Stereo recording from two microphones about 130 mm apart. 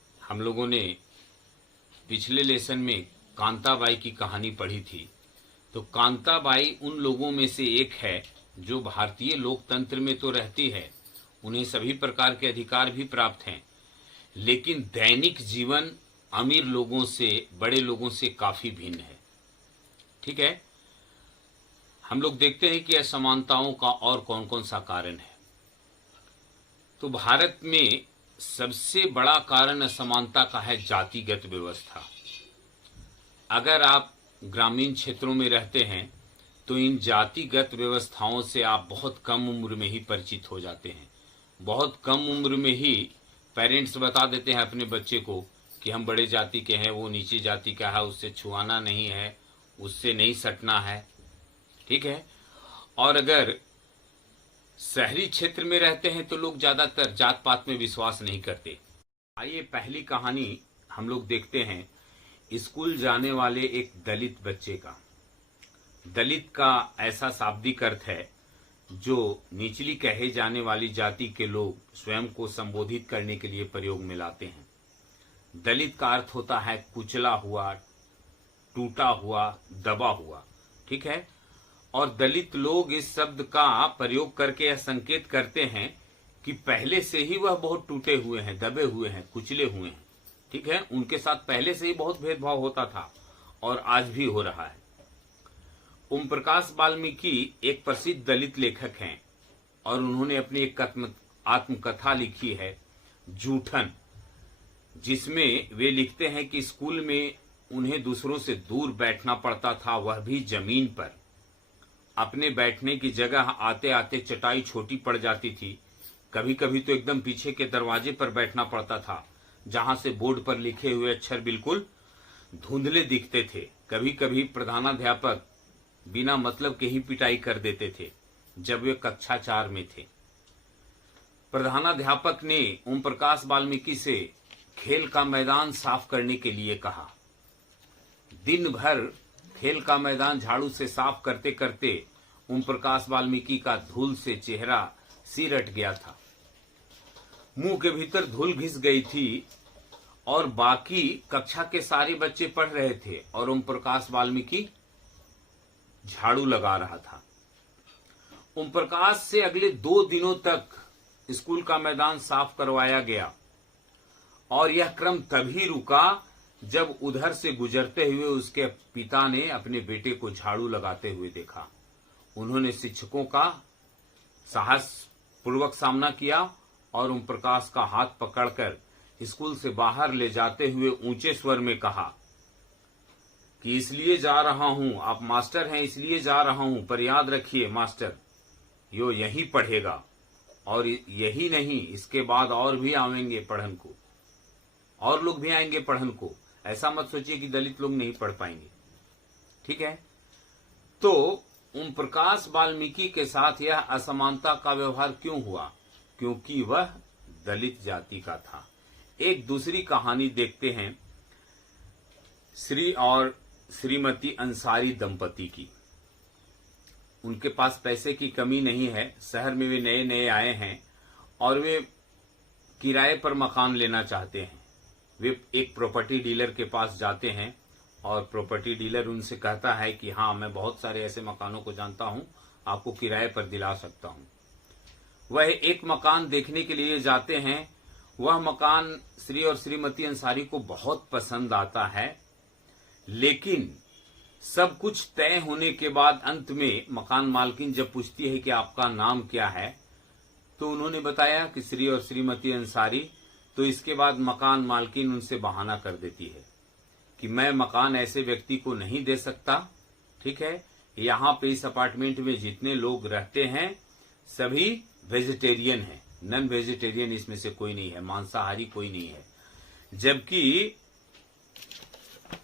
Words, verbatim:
हम लोगों ने पिछले लेसन में कांताबाई की कहानी पढ़ी थी। तो कांताबाई उन लोगों में से एक है जो भारतीय लोकतंत्र में तो रहती है, उन्हें सभी प्रकार के अधिकार भी प्राप्त हैं, लेकिन दैनिक जीवन अमीर लोगों से, बड़े लोगों से काफी भिन्न है। ठीक है, हम लोग देखते हैं कि असमानताओं का और कौन कौन सा कारण है। तो भारत में सबसे बड़ा कारण असमानता का है जातिगत व्यवस्था। अगर आप ग्रामीण क्षेत्रों में रहते हैं तो इन जातिगत व्यवस्थाओं से आप बहुत कम उम्र में ही परिचित हो जाते हैं। बहुत कम उम्र में ही पेरेंट्स बता देते हैं अपने बच्चे को कि हम बड़े जाति के हैं, वो नीचे जाति का है, उससे छुआना नहीं है, उससे नहीं सटना है। ठीक है, और अगर शहरी क्षेत्र में रहते हैं तो लोग ज्यादातर जात पात में विश्वास नहीं करते। आइए पहली कहानी हम लोग देखते हैं स्कूल जाने वाले एक दलित बच्चे का। दलित का ऐसा शाब्दिक अर्थ है जो निचली कहे जाने वाली जाति के लोग स्वयं को संबोधित करने के लिए प्रयोग में लाते हैं। दलित का अर्थ होता है कुचला हुआ, टूटा हुआ, दबा हुआ। ठीक है, और दलित लोग इस शब्द का प्रयोग करके यह संकेत करते हैं कि पहले से ही वह बहुत टूटे हुए हैं, दबे हुए हैं, कुचले हुए हैं। ठीक है, उनके साथ पहले से ही बहुत भेदभाव होता था और आज भी हो रहा है। ओम प्रकाश वाल्मीकि एक प्रसिद्ध दलित लेखक हैं और उन्होंने अपनी एक आत्मकथा लिखी है जूठन, जिसमें वे लिखते हैं कि स्कूल में उन्हें दूसरों से दूर बैठना पड़ता था, वह भी जमीन पर। अपने बैठने की जगह आते आते चटाई छोटी पड़ जाती थी, कभी कभी तो एकदम पीछे के दरवाजे पर बैठना पड़ता था जहां से बोर्ड पर लिखे हुए अक्षर बिल्कुल धुंधले दिखते थे। कभी कभी प्रधानाध्यापक बिना मतलब के ही पिटाई कर देते थे जब वे कक्षा चार में थे। प्रधानाध्यापक ने ओम प्रकाश वाल्मीकि से खेल का मैदान साफ करने के लिए कहा। दिन भर खेल का मैदान झाड़ू से साफ करते करते ओम प्रकाश वाल्मीकि का धूल से चेहरा सिरट गया था, मुंह के भीतर धूल घिस गई थी और बाकी कक्षा के सारे बच्चे पढ़ रहे थे और ओम प्रकाश वाल्मीकि झाड़ू लगा रहा था। ओम प्रकाश से अगले दो दिनों तक स्कूल का मैदान साफ करवाया गया और यह क्रम तभी रुका जब उधर से गुजरते हुए उसके पिता ने अपने बेटे को झाड़ू लगाते हुए देखा। उन्होंने शिक्षकों का साहस पूर्वक सामना किया और ओम प्रकाश का हाथ पकड़कर स्कूल से बाहर ले जाते हुए ऊंचे स्वर में कहा कि इसलिए जा रहा हूं, आप मास्टर हैं इसलिए जा रहा हूं, पर याद रखिए मास्टर यो यही पढ़ेगा और यही नहीं, इसके बाद और भी आएंगे पढ़न को, और लोग भी आएंगे पढ़न को। ऐसा मत सोचिए कि दलित लोग नहीं पढ़ पाएंगे। ठीक है, तो ओम प्रकाश वाल्मीकि के साथ यह असमानता का व्यवहार क्यों हुआ? क्योंकि वह दलित जाति का था। एक दूसरी कहानी देखते हैं श्री और श्रीमती अंसारी दंपति की। उनके पास पैसे की कमी नहीं है, शहर में वे नए नए आए हैं और वे किराए पर मकान लेना चाहते हैं। वे एक प्रॉपर्टी डीलर के पास जाते हैं और प्रॉपर्टी डीलर उनसे कहता है कि हाँ, मैं बहुत सारे ऐसे मकानों को जानता हूं, आपको किराए पर दिला सकता हूं। वह एक मकान देखने के लिए जाते हैं। वह मकान श्री और श्रीमती अंसारी को बहुत पसंद आता है, लेकिन सब कुछ तय होने के बाद अंत में मकान मालकिन जब पूछती है कि आपका नाम क्या है, तो उन्होंने बताया कि श्री और श्रीमती अंसारी। तो इसके बाद मकान मालकिन उनसे बहाना कर देती है कि मैं मकान ऐसे व्यक्ति को नहीं दे सकता। ठीक है, यहाँ पे इस अपार्टमेंट में जितने लोग रहते हैं सभी वेजिटेरियन हैं, नॉन वेजिटेरियन इसमें से कोई नहीं है, मांसाहारी कोई नहीं है। जबकि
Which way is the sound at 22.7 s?
20° right (ahead or behind).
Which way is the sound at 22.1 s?
20° right (ahead or behind).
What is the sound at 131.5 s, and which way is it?
Speech, 20° right (ahead or behind).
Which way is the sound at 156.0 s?
20° right (ahead or behind).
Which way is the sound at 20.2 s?
15° right (ahead or behind).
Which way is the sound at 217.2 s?
20° right (ahead or behind).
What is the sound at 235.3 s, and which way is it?
A man's voice, 20° right (ahead or behind).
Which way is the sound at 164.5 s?
20° right (ahead or behind).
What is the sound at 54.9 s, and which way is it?
Speech, 20° right (ahead or behind).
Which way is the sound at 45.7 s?
20° right (ahead or behind).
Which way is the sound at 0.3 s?
20° right (ahead or behind).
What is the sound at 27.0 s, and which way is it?
Speech, 20° right (ahead or behind).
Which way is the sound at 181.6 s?
20° right (ahead or behind).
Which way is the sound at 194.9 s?
20° right (ahead or behind).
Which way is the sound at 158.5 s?
25° right (ahead or behind).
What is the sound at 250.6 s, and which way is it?
A man's voice, 25° right (ahead or behind).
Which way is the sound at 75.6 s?
15° right (ahead or behind).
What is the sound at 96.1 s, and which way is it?
A man's voice, 20° right (ahead or behind).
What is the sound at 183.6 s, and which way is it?
A man's voice, 25° right (ahead or behind).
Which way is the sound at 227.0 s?
20° right (ahead or behind).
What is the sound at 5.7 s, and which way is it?
A man's voice, 20° right (ahead or behind).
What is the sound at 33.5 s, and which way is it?
A man's voice, 20° right (ahead or behind).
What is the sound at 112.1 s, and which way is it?
A man's voice, 20° right (ahead or behind).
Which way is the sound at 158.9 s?
25° right (ahead or behind).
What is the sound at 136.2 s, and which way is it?
A man's voice, 20° right (ahead or behind).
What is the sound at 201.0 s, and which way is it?
A man's voice, 20° right (ahead or behind).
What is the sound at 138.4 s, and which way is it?
A man's voice, 25° right (ahead or behind).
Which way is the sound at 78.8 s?
10° right (ahead or behind).